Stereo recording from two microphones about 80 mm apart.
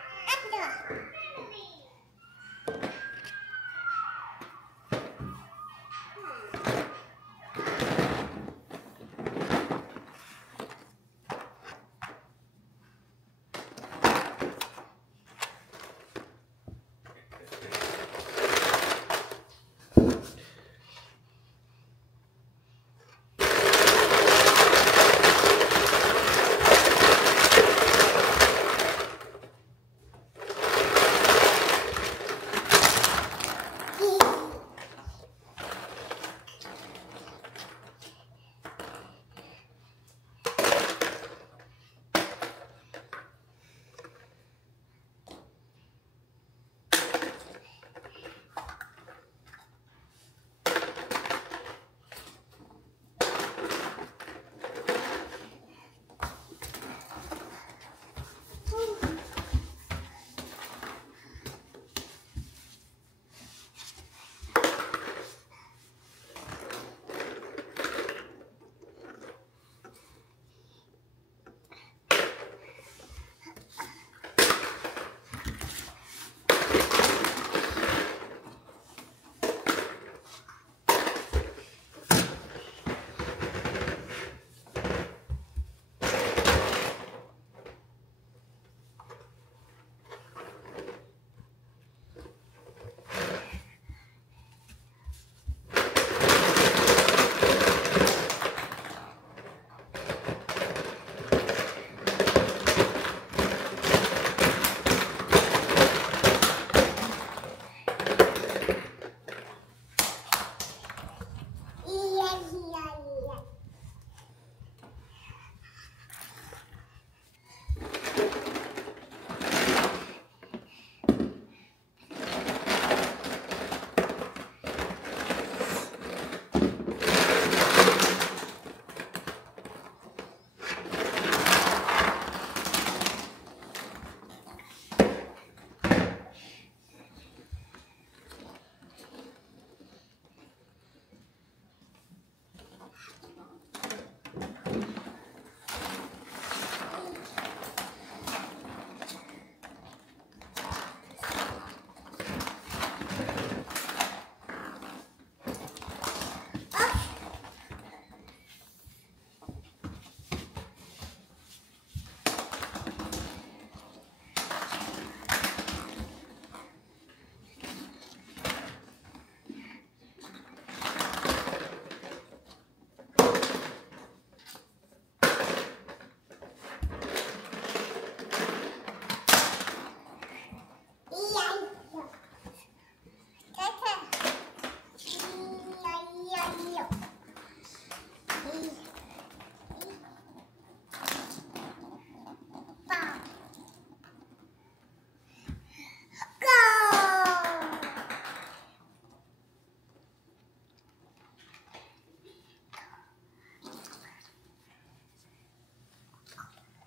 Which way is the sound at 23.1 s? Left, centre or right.
Centre.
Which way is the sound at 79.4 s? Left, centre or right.
Centre.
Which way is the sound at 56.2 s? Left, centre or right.
Centre.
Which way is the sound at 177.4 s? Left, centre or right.
Centre.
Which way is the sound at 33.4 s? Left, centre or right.
Right.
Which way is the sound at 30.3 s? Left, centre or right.
Centre.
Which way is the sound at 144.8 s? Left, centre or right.
Centre.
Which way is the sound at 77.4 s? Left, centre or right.
Centre.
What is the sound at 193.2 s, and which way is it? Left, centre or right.
Water, right.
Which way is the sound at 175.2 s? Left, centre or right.
Centre.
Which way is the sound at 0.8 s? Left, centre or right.
Right.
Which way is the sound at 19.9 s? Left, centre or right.
Centre.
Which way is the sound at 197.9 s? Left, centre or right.
Centre.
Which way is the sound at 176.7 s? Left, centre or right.
Centre.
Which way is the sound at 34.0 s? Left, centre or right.
Centre.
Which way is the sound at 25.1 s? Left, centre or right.
Centre.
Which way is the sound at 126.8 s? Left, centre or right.
Centre.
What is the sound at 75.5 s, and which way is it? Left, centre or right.
Rub, centre.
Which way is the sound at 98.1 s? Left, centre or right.
Left.